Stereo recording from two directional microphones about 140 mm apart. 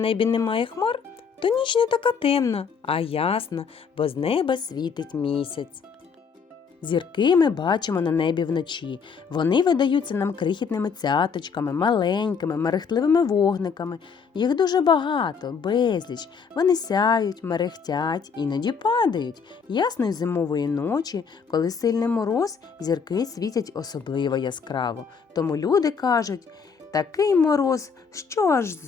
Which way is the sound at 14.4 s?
30° left (ahead or behind).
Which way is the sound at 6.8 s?
35° left (ahead or behind).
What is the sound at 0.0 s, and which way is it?
Speech, 40° left (ahead or behind).